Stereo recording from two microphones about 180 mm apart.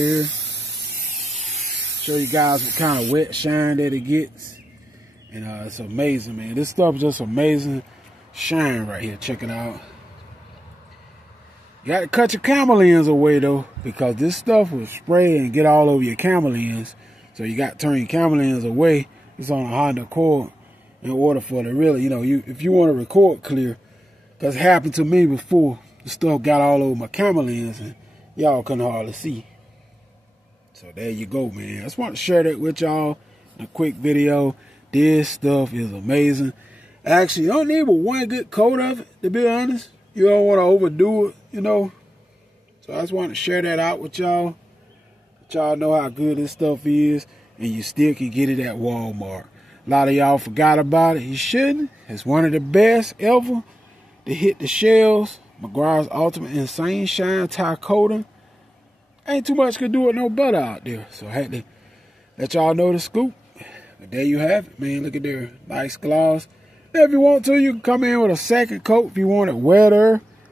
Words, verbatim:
Here, show you guys what kind of wet shine that it gets. And uh, it's amazing, man. This stuff is just amazing shine right here. Check it out. You got to cut your camera lens away though, because this stuff will spray and get all over your camera lens. So you got to turn your camera lens away. It's on a Honda Accord in order for the really, you know, you if you want to record clear, because it happened to me before. The stuff got all over my camera lens and y'all couldn't hardly see. So there you go, man. I just want to share that with y'all in a quick video. This stuff is amazing. Actually, you don't need but one good coat of it, to be honest. You don't want to overdo it, you know. So I just want to share that out with y'all. Let y'all know how good this stuff is. And you still can get it at Walmart. A lot of y'all forgot about it. You shouldn't. It's one of the best ever to hit the shelves. Meguiar's Ultimate Insane Shine Tire Coating. Ain't too much could do it no better out there. So I had to let y'all know the scoop. But there you have it, man. Look at their nice gloss. Now, if you want to, you can come in with a second coat if you want it wetter.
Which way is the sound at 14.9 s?
15° right (ahead or behind).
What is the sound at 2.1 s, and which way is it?
Speech, 15° right (ahead or behind).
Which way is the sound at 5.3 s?
15° right (ahead or behind).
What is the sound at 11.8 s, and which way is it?
Speech, 5° right (ahead or behind).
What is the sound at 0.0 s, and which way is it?
Spray, 90° right.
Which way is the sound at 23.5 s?
Centre (ahead or behind).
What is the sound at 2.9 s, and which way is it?
Speech, 35° right (ahead or behind).